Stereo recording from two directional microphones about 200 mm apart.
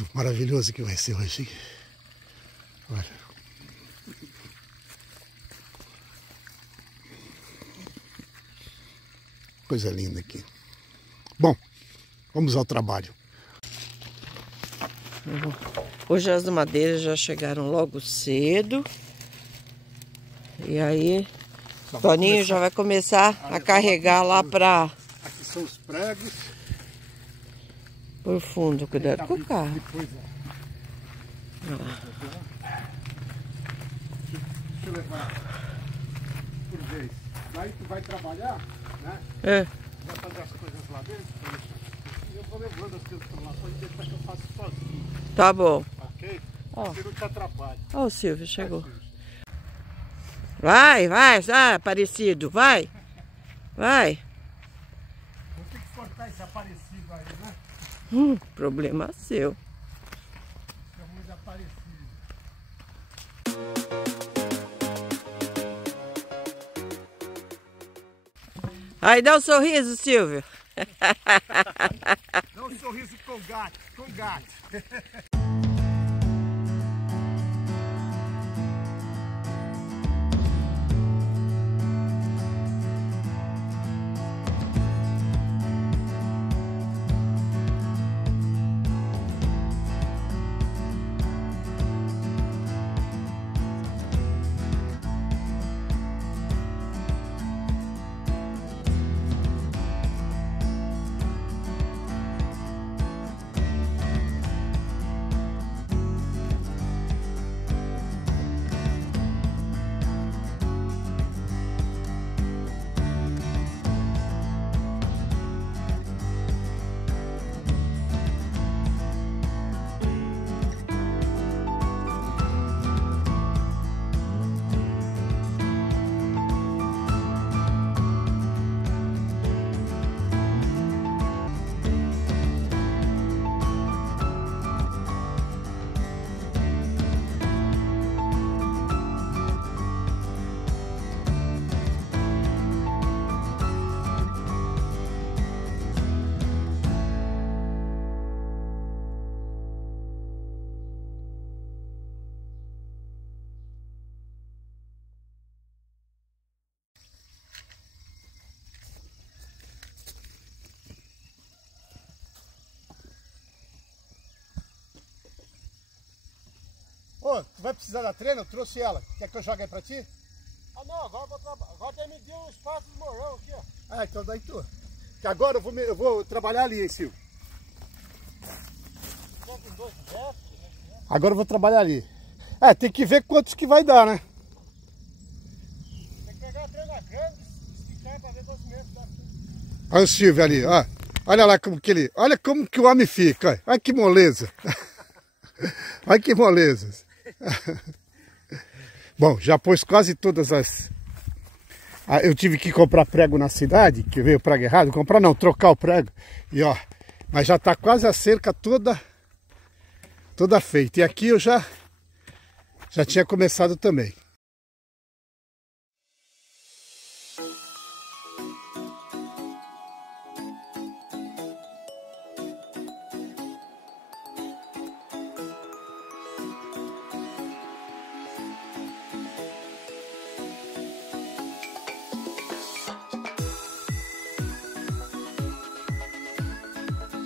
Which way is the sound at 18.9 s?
50° left (ahead or behind).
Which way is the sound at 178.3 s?
10° right (ahead or behind).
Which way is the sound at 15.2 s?
Centre (ahead or behind).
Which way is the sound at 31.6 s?
Centre (ahead or behind).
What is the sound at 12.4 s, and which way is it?
Speech, centre (ahead or behind).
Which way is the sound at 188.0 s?
45° right (ahead or behind).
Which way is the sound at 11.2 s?
Centre (ahead or behind).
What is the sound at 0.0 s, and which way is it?
Speech, centre (ahead or behind).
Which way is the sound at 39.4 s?
5° right (ahead or behind).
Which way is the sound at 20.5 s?
5° right (ahead or behind).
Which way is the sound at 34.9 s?
Centre (ahead or behind).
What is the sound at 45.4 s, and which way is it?
Speech, centre (ahead or behind).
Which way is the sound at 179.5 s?
25° right (ahead or behind).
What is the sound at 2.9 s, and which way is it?
Speech, 5° right (ahead or behind).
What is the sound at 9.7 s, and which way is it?
Speech, centre (ahead or behind).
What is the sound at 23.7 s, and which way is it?
Speech, centre (ahead or behind).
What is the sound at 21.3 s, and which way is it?
Speech, 20° left (ahead or behind).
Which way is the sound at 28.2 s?
10° right (ahead or behind).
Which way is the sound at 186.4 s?
50° right (ahead or behind).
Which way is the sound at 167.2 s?
20° right (ahead or behind).